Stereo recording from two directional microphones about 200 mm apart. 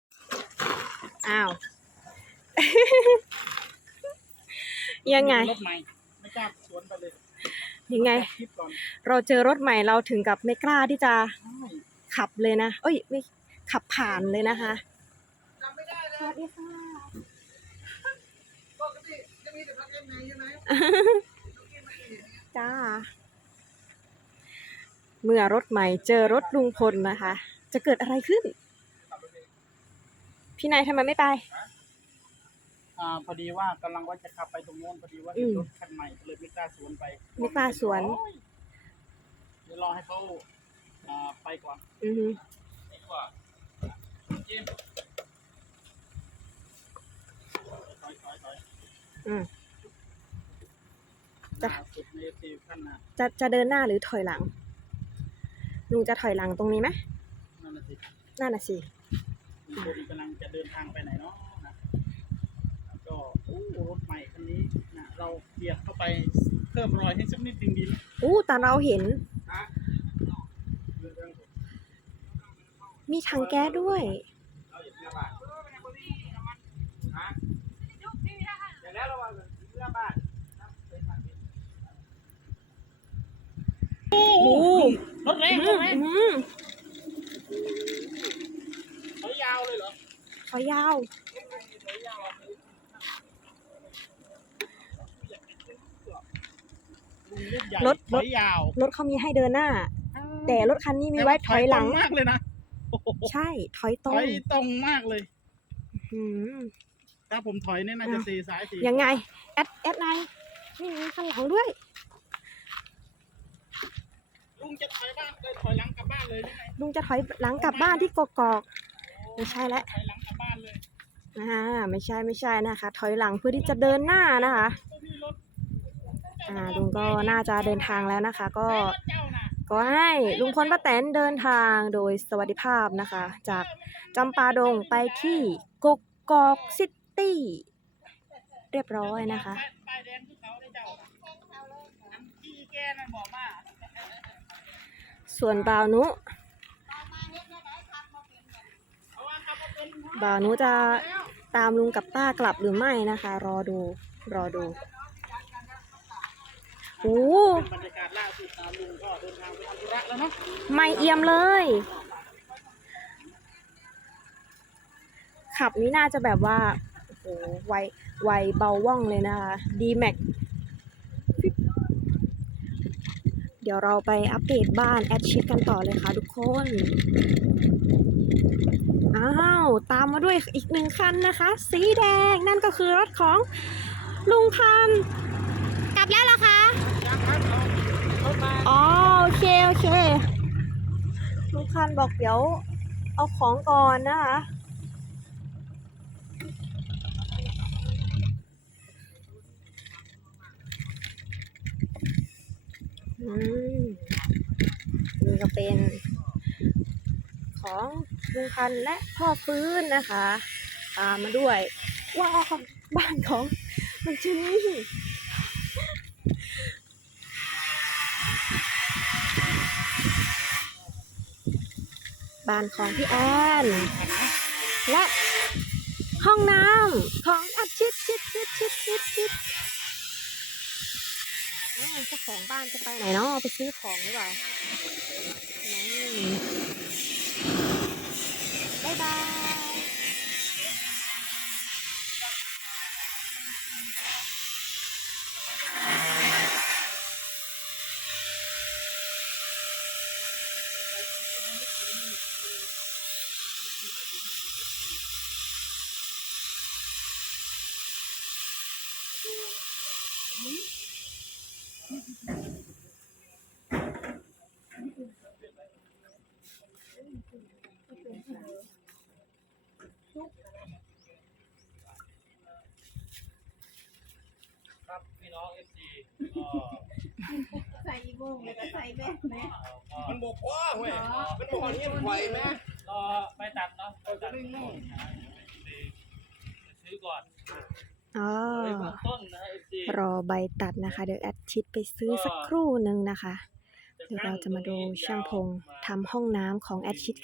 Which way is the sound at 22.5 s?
30° right (ahead or behind).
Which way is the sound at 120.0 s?
30° left (ahead or behind).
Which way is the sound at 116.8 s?
15° right (ahead or behind).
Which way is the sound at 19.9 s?
30° right (ahead or behind).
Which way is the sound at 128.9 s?
30° left (ahead or behind).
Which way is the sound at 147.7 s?
20° left (ahead or behind).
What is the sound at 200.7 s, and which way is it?
Keys jangling, 30° right (ahead or behind).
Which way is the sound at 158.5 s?
45° left (ahead or behind).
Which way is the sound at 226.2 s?
20° right (ahead or behind).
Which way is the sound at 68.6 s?
15° right (ahead or behind).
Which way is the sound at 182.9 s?
30° right (ahead or behind).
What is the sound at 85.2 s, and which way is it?
A woman's voice, 35° left (ahead or behind).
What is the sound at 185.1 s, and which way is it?
Vehicle, 10° left (ahead or behind).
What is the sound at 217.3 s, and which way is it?
Music, 10° left (ahead or behind).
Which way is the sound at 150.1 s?
20° right (ahead or behind).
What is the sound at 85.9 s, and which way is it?
Speech, 20° right (ahead or behind).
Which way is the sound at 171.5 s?
5° left (ahead or behind).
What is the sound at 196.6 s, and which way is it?
Vehicle, 5° left (ahead or behind).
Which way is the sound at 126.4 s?
10° right (ahead or behind).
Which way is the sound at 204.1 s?
45° right (ahead or behind).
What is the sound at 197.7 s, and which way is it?
Vehicle, 50° left (ahead or behind).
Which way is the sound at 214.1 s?
40° right (ahead or behind).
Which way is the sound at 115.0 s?
45° left (ahead or behind).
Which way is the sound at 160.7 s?
5° right (ahead or behind).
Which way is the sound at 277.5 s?
35° left (ahead or behind).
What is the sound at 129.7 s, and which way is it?
Speech, 10° right (ahead or behind).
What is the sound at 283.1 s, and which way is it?
Speech, centre (ahead or behind).